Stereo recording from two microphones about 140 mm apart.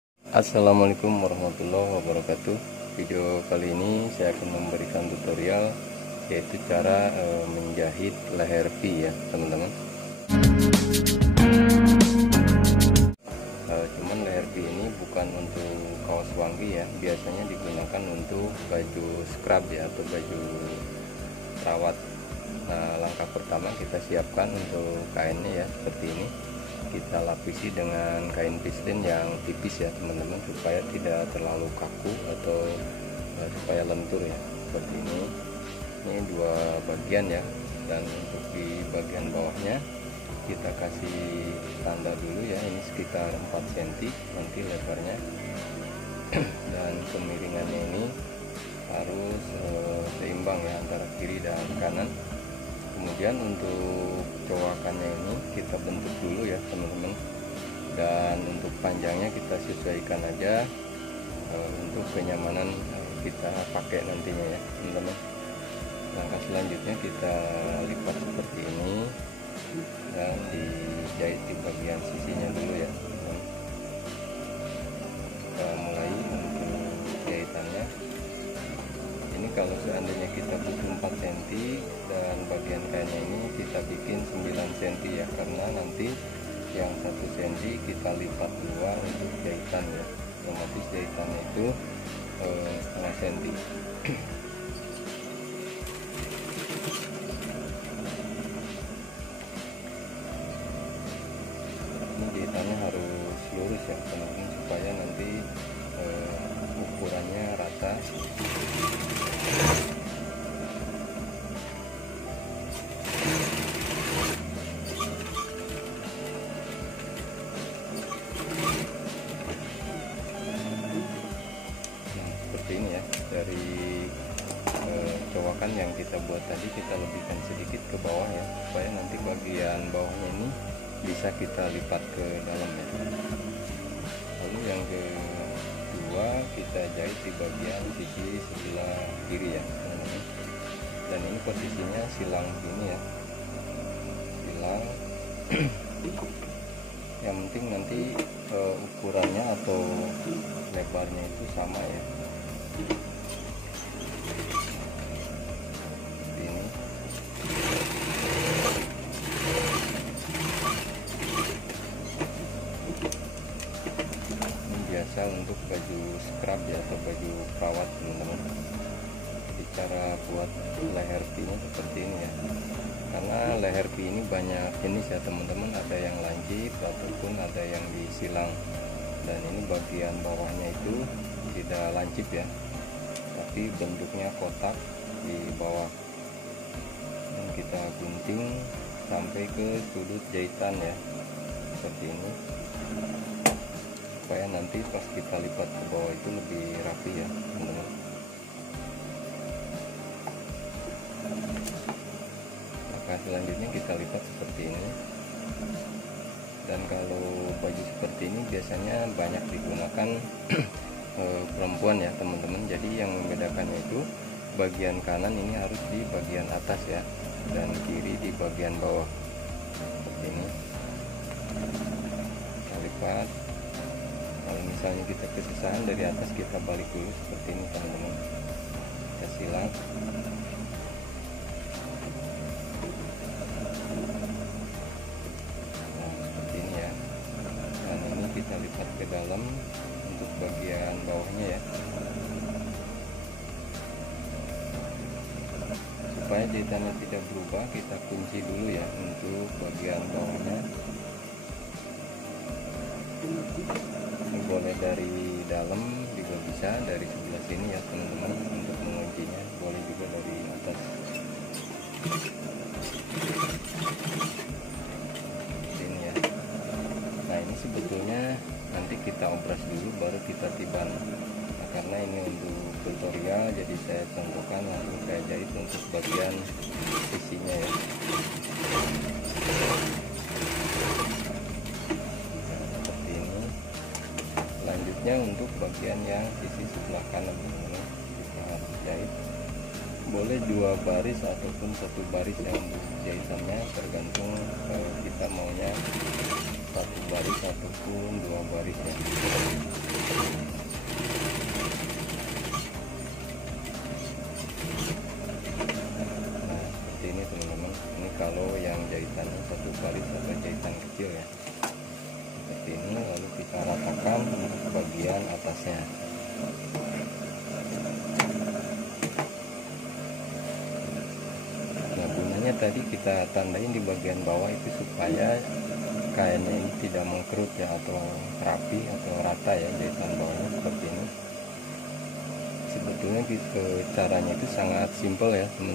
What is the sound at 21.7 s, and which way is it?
Speech, 90° left.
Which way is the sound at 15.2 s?
90° left.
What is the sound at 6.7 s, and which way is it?
Speech, 90° left.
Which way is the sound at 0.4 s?
90° left.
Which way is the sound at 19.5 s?
90° left.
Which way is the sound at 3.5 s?
90° left.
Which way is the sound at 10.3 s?
Centre (ahead or behind).